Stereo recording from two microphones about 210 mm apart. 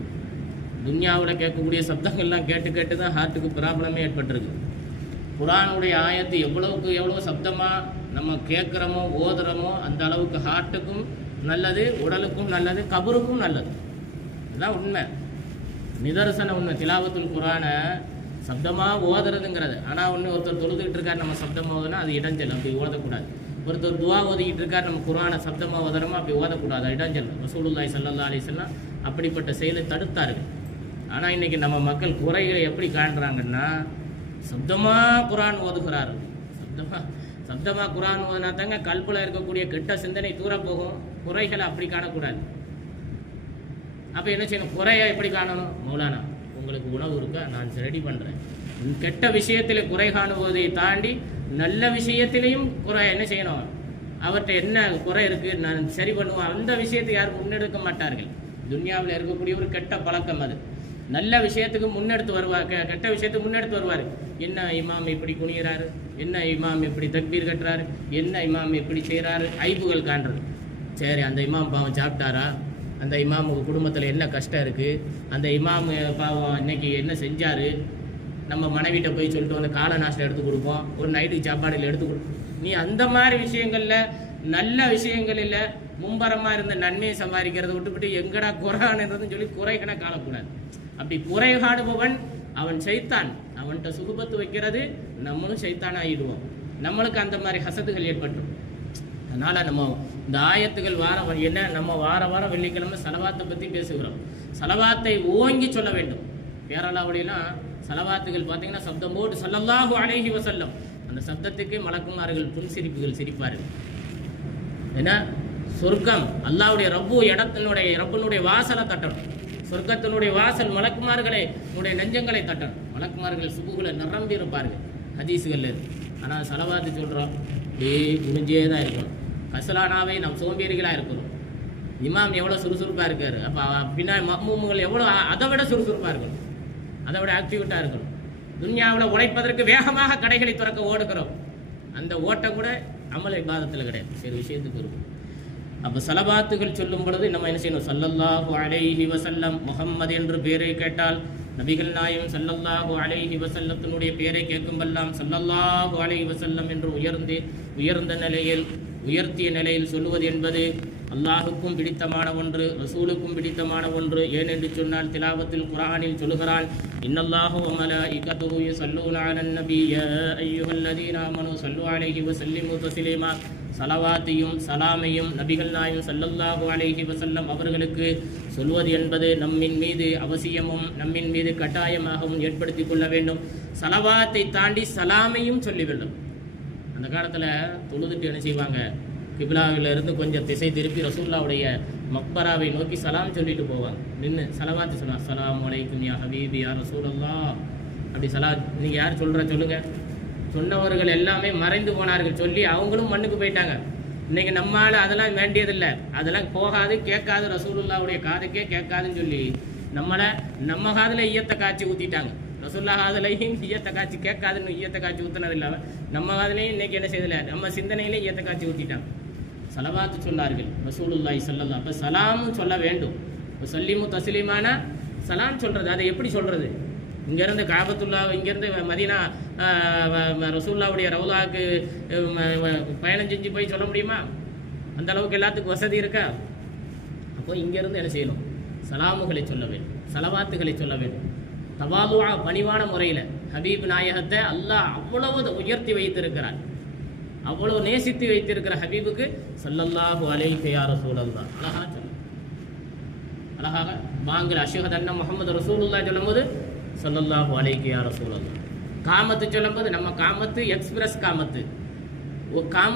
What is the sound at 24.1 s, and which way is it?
A man's voice, 60° left (ahead or behind).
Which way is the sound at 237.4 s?
60° left (ahead or behind).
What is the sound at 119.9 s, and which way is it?
A man's voice, 65° left (ahead or behind).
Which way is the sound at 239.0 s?
60° left (ahead or behind).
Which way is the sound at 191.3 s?
55° left (ahead or behind).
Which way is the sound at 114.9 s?
60° left (ahead or behind).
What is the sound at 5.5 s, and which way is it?
A man's voice, 55° left (ahead or behind).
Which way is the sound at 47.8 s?
65° left (ahead or behind).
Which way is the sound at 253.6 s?
55° left (ahead or behind).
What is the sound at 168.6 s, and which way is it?
A man's voice, 55° left (ahead or behind).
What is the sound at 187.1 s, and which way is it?
A man's voice, 60° left (ahead or behind).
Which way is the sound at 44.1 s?
60° left (ahead or behind).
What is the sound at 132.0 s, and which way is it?
A man's voice, 60° left (ahead or behind).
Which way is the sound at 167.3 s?
70° left (ahead or behind).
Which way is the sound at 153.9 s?
55° left (ahead or behind).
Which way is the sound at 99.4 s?
60° left (ahead or behind).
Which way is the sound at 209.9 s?
70° left (ahead or behind).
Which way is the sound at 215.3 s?
60° left (ahead or behind).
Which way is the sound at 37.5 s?
60° left (ahead or behind).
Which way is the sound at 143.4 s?
65° left (ahead or behind).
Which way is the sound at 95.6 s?
60° left (ahead or behind).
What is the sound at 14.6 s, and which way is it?
A man's voice, 55° left (ahead or behind).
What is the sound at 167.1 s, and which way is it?
Speech, 75° left (ahead or behind).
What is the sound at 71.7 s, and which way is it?
A man's voice, 60° left (ahead or behind).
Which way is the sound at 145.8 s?
55° left (ahead or behind).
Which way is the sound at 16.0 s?
75° left (ahead or behind).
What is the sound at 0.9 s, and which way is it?
A man's voice, 60° left (ahead or behind).